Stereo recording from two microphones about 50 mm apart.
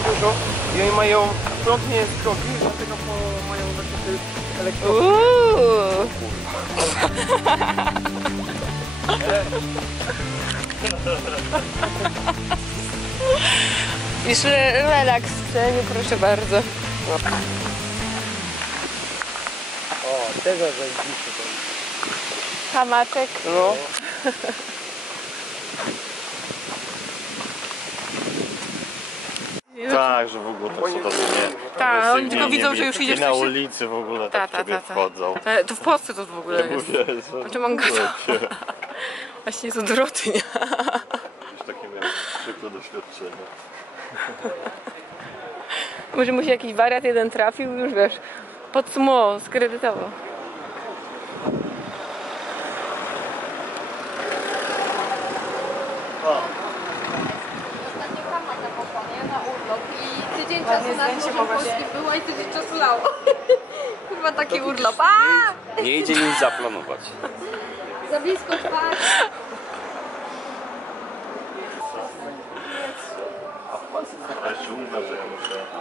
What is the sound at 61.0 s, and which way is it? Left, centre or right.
Speech, centre.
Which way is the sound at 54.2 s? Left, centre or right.
Left.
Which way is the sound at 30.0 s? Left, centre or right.
Left.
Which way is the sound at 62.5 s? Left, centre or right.
Left.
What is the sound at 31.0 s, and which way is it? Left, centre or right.
Speech, centre.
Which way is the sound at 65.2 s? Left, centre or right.
Right.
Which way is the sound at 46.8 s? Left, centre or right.
Centre.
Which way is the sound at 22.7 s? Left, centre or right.
Centre.